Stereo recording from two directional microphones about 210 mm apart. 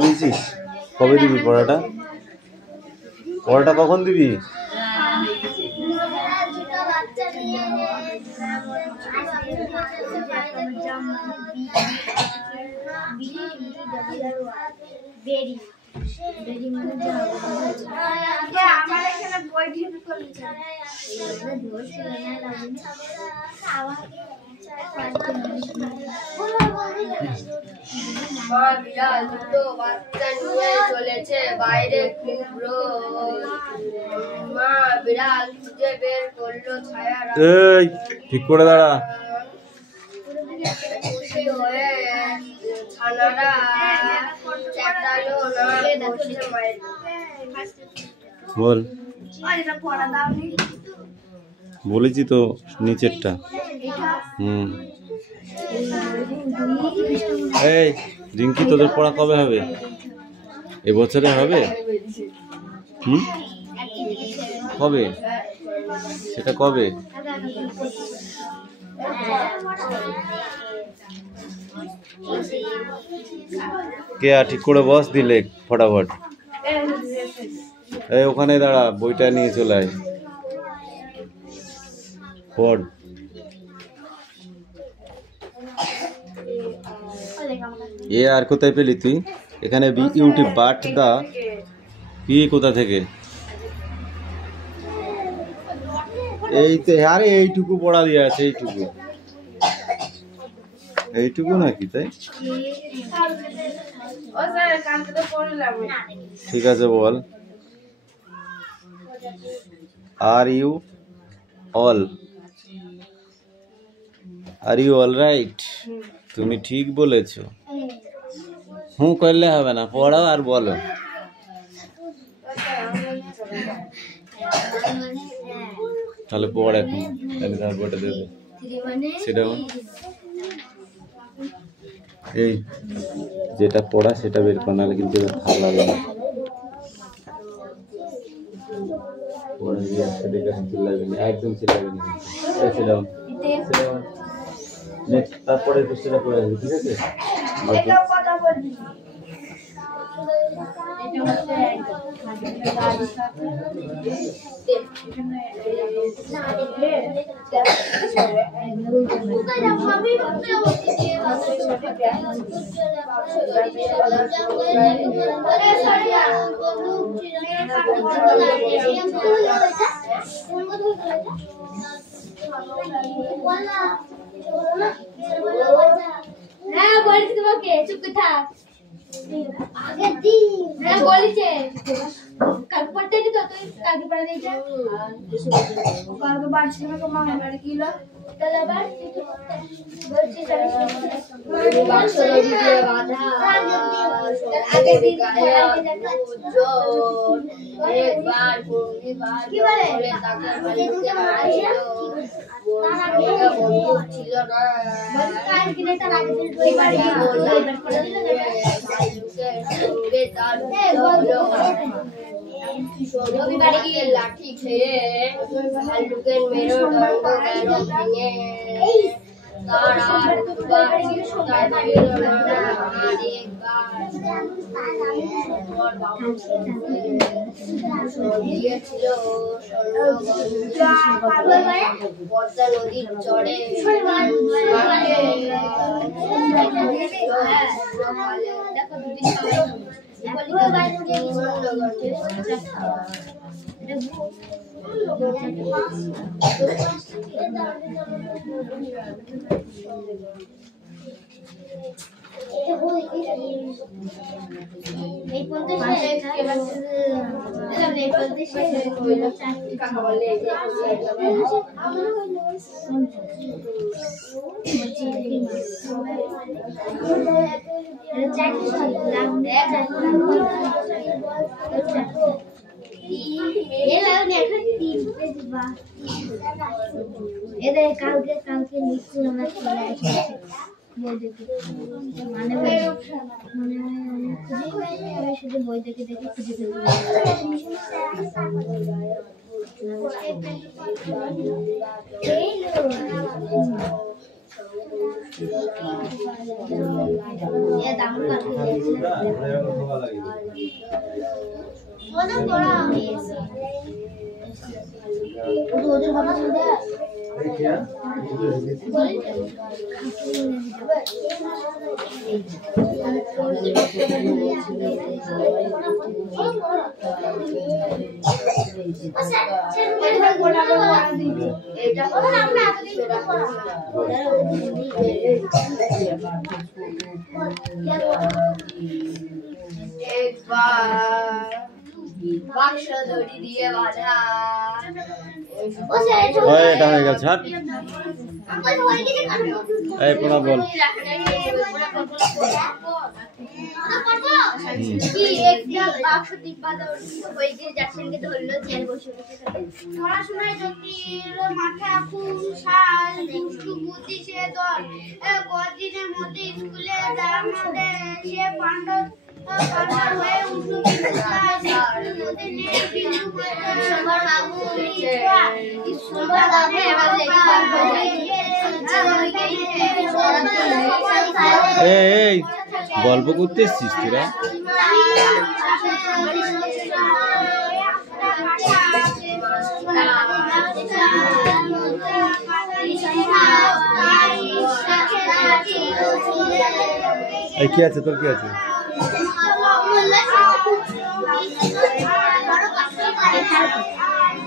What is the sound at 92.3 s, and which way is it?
Speech, 25° right (ahead or behind).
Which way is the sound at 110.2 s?
15° right (ahead or behind).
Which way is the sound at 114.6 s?
15° right (ahead or behind).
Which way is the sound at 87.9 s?
20° right (ahead or behind).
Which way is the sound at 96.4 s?
20° right (ahead or behind).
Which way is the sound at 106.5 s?
20° right (ahead or behind).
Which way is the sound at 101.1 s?
15° right (ahead or behind).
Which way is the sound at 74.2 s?
Centre (ahead or behind).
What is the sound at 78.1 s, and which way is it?
A man's voice, 15° right (ahead or behind).